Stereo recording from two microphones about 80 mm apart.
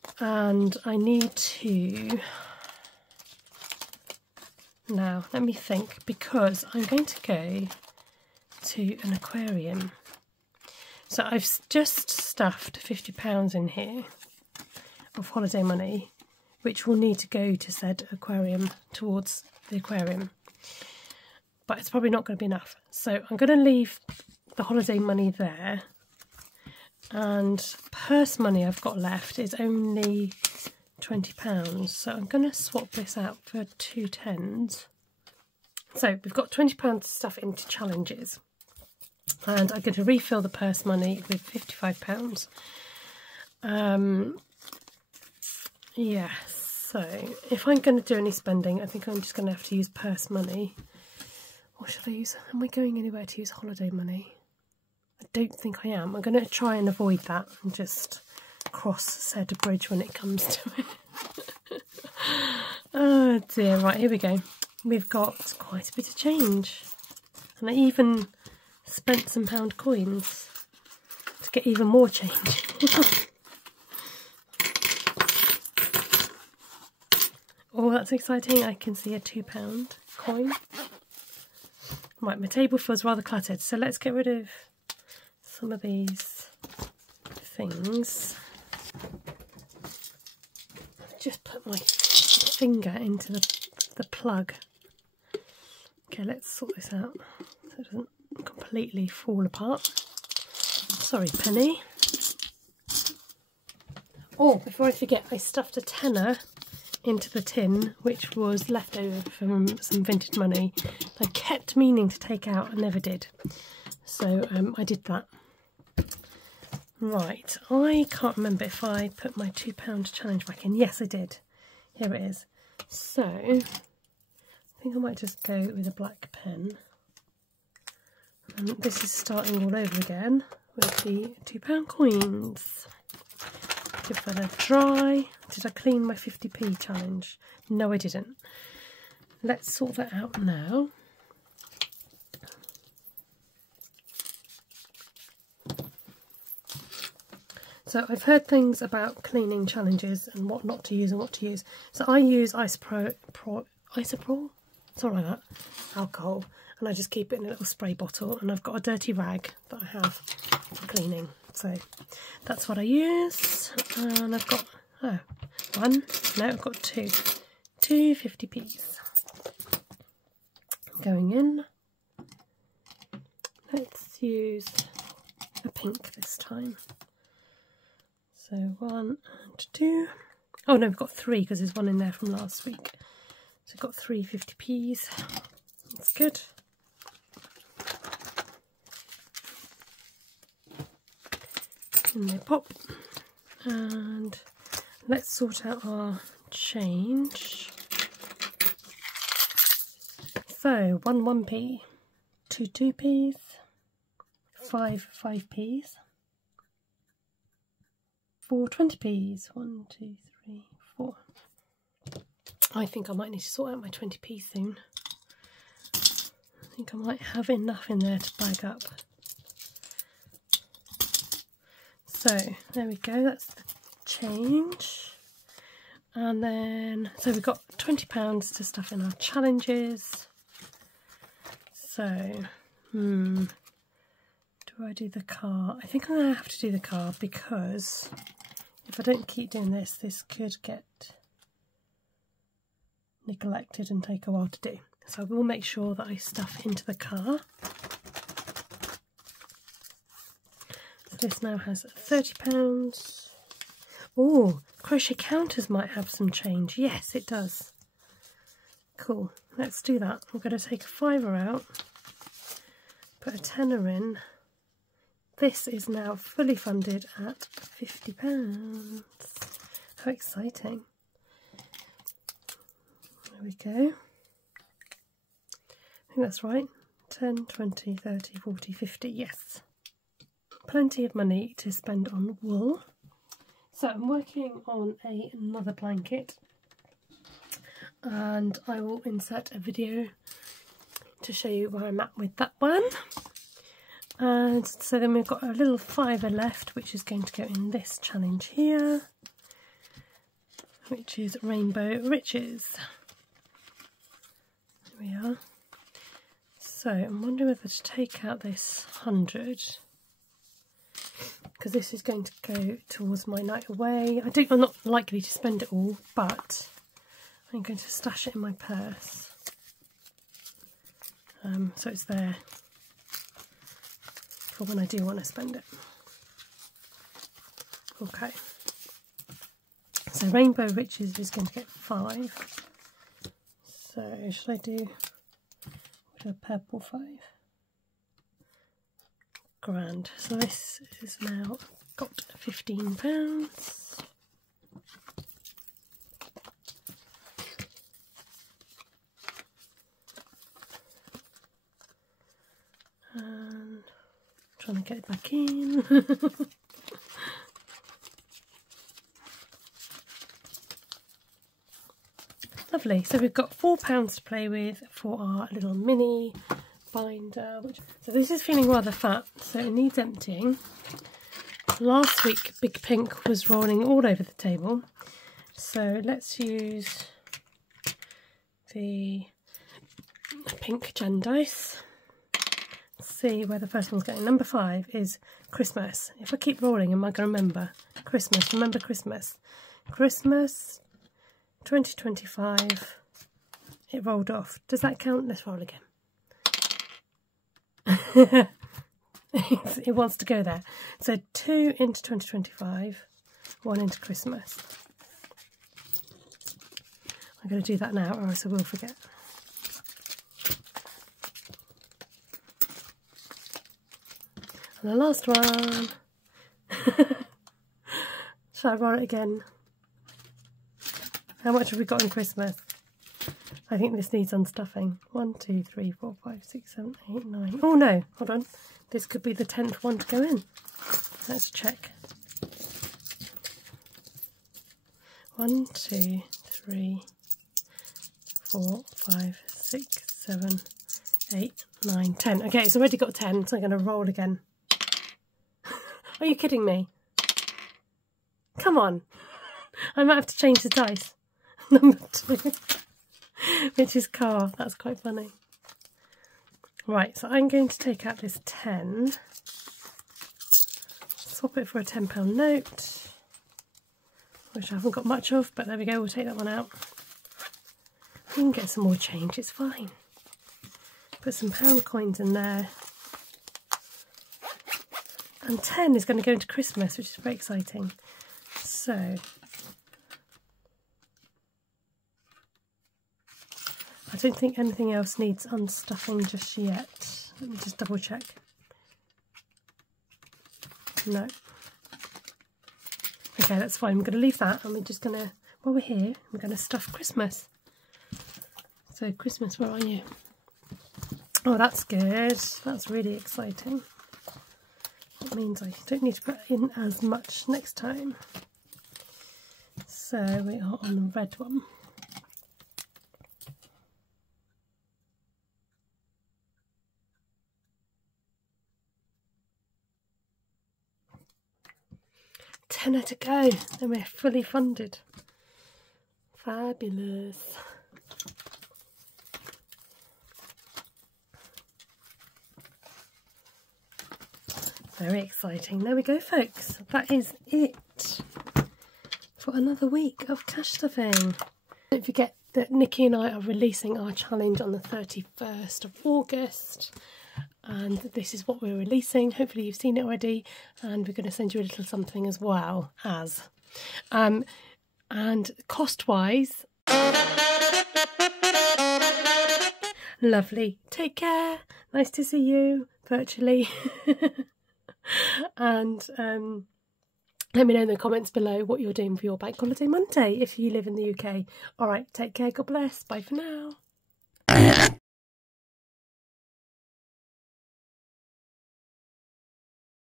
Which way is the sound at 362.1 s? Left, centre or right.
Centre.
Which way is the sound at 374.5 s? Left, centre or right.
Left.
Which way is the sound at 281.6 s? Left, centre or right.
Right.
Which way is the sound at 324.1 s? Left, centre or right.
Right.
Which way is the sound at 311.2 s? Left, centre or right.
Right.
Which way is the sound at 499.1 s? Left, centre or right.
Left.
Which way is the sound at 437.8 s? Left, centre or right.
Centre.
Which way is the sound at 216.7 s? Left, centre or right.
Centre.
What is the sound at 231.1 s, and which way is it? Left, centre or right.
Vehicle, right.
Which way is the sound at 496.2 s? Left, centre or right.
Right.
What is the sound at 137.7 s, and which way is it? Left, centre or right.
Speech, centre.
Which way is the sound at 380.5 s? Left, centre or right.
Centre.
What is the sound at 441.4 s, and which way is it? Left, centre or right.
Speech, centre.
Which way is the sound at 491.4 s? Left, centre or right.
Right.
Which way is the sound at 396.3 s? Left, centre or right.
Right.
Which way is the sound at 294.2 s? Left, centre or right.
Right.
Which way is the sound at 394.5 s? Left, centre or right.
Right.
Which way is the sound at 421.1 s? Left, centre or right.
Right.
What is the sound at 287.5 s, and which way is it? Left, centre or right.
Speech, right.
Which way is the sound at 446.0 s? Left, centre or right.
Right.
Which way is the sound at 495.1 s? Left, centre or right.
Right.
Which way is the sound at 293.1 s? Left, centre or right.
Right.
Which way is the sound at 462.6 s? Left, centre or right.
Right.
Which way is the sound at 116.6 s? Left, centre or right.
Right.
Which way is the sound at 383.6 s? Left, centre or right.
Right.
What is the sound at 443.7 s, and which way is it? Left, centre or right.
Speech, right.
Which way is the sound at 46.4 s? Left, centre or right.
Right.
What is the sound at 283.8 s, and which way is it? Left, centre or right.
A woman's voice, right.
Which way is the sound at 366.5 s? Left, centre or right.
Right.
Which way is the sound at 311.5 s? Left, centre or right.
Right.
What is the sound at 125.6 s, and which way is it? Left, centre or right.
Speech, right.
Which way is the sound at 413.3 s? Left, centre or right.
Right.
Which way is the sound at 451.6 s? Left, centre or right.
Right.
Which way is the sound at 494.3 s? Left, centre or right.
Right.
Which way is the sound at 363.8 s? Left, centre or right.
Centre.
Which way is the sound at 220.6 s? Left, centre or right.
Right.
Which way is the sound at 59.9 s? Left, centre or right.
Centre.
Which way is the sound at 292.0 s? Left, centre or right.
Right.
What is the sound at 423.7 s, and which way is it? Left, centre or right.
Speech, right.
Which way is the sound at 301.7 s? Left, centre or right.
Centre.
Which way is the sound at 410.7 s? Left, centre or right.
Right.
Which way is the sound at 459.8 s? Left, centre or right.
Right.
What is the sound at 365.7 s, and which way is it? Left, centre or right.
Speech, right.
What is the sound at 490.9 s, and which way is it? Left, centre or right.
Speech, right.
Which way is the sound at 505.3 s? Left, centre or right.
Right.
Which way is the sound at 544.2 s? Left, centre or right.
Right.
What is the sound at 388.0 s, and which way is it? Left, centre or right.
Speech, right.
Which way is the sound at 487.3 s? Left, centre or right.
Right.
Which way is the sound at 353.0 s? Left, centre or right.
Right.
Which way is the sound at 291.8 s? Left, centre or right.
Right.